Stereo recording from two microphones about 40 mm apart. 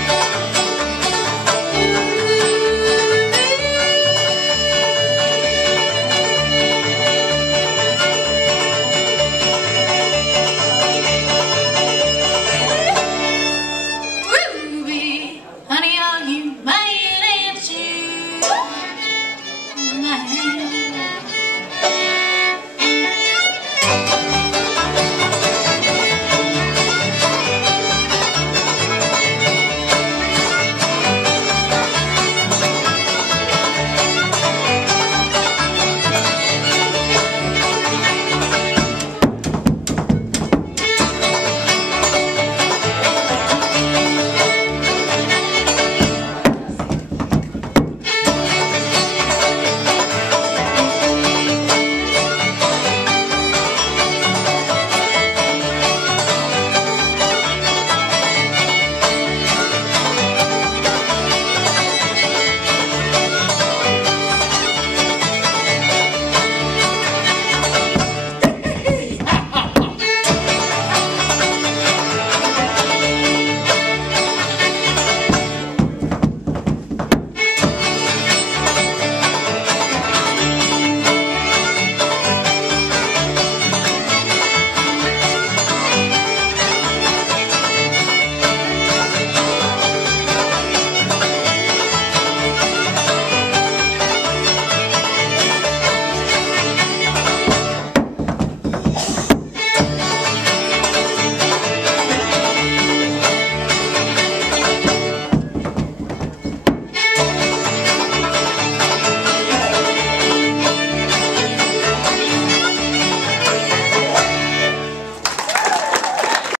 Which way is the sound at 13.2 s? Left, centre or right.
Left.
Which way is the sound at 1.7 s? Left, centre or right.
Left.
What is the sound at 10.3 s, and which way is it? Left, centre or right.
Music, right.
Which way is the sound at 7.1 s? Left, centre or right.
Left.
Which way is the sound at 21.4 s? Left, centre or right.
Left.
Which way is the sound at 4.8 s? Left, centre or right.
Left.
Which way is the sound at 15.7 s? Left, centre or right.
Left.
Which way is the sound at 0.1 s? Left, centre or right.
Right.